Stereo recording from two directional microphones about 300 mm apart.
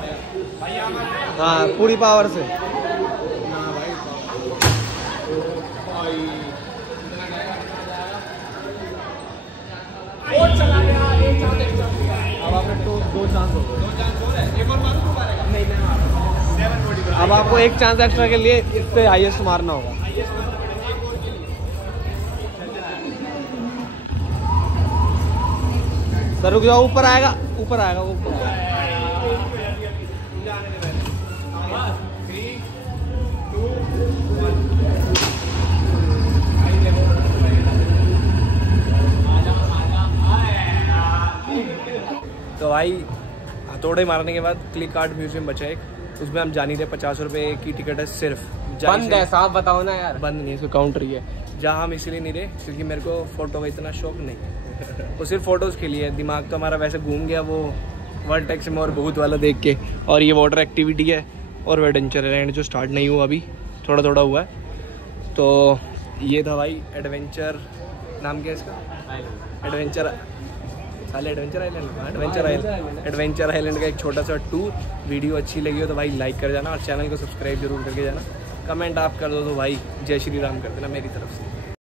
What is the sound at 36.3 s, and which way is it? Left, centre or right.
Vehicle, centre.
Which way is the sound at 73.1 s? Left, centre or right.
Centre.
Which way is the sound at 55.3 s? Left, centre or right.
Centre.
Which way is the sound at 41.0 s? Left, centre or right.
Centre.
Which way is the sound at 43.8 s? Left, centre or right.
Centre.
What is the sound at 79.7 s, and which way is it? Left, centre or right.
Speech, centre.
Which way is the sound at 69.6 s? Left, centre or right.
Centre.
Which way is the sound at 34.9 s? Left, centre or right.
Centre.